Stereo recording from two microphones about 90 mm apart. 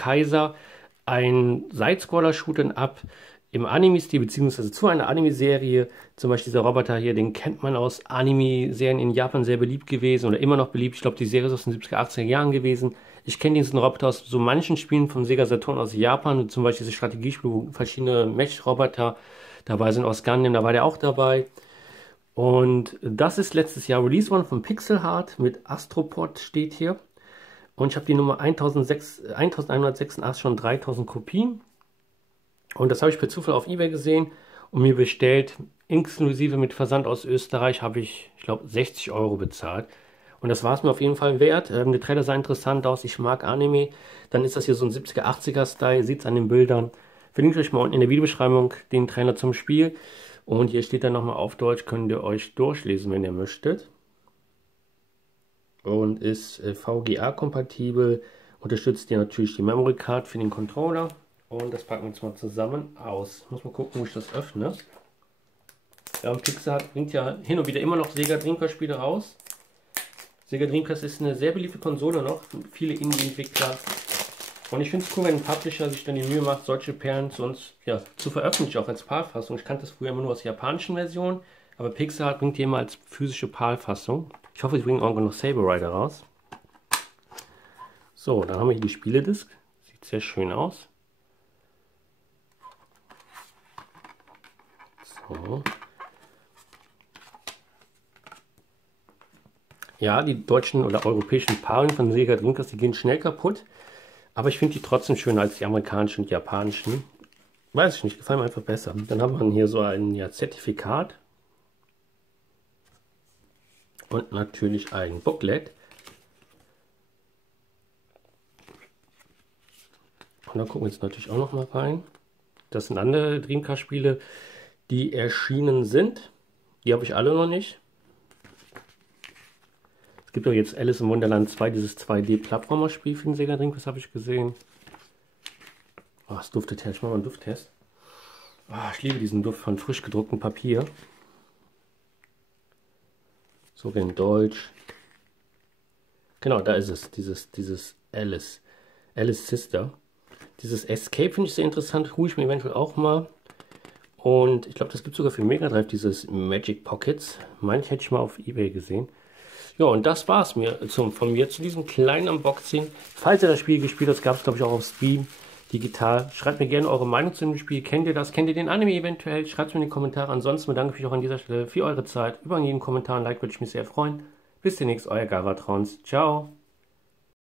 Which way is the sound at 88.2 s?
55° right (ahead or behind).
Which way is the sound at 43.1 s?
45° right (ahead or behind).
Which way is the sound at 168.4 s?
5° right (ahead or behind).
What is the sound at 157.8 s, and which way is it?
Speech, 30° right (ahead or behind).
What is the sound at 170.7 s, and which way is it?
Speech, 25° right (ahead or behind).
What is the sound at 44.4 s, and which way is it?
Speech, 70° right (ahead or behind).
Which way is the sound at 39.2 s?
5° left (ahead or behind).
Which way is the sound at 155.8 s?
65° right (ahead or behind).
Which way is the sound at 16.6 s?
30° right (ahead or behind).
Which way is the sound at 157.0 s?
65° right (ahead or behind).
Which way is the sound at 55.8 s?
50° right (ahead or behind).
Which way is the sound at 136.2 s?
55° right (ahead or behind).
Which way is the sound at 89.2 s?
20° right (ahead or behind).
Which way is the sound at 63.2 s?
5° right (ahead or behind).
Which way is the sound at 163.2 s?
30° right (ahead or behind).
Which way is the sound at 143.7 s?
50° right (ahead or behind).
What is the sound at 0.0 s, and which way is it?
Speech, 10° right (ahead or behind).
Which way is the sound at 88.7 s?
50° right (ahead or behind).